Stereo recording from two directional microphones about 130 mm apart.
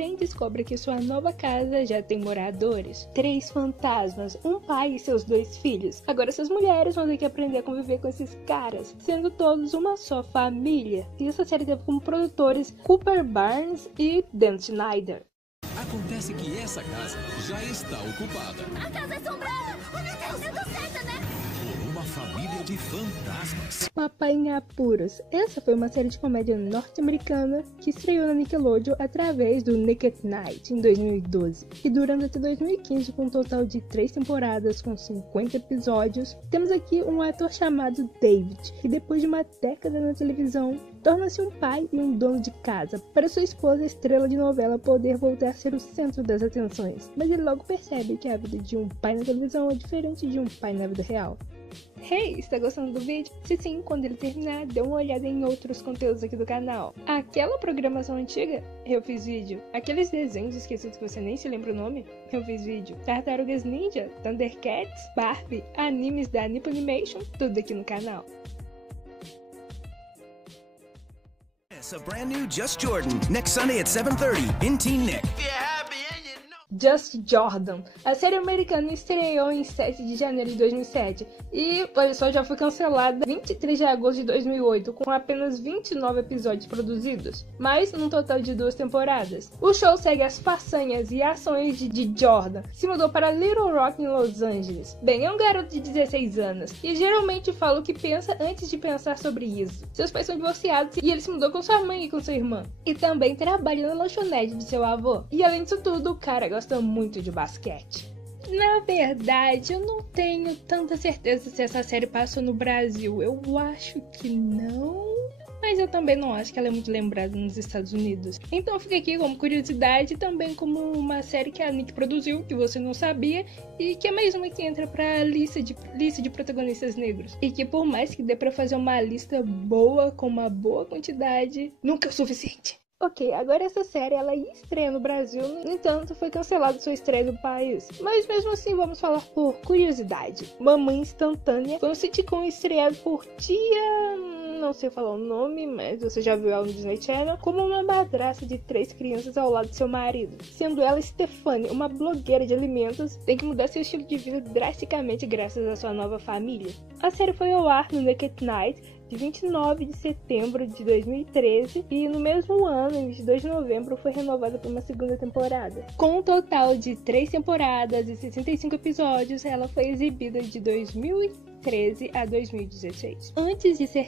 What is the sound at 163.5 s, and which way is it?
A woman's voice, 25° right (ahead or behind).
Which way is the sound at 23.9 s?
40° right (ahead or behind).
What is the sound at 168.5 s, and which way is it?
A woman's voice, 55° right (ahead or behind).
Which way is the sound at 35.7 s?
35° right (ahead or behind).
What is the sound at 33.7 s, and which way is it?
Speech, 40° right (ahead or behind).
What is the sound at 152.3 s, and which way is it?
A woman's voice, 25° right (ahead or behind).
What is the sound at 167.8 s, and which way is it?
A woman's voice, centre (ahead or behind).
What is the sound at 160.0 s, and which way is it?
A woman's voice, 25° right (ahead or behind).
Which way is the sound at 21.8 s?
Centre (ahead or behind).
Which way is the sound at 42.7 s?
30° right (ahead or behind).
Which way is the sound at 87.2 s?
25° right (ahead or behind).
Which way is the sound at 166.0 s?
45° right (ahead or behind).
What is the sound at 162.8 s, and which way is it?
A woman's voice, centre (ahead or behind).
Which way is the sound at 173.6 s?
45° right (ahead or behind).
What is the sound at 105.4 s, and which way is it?
A woman's voice, 30° right (ahead or behind).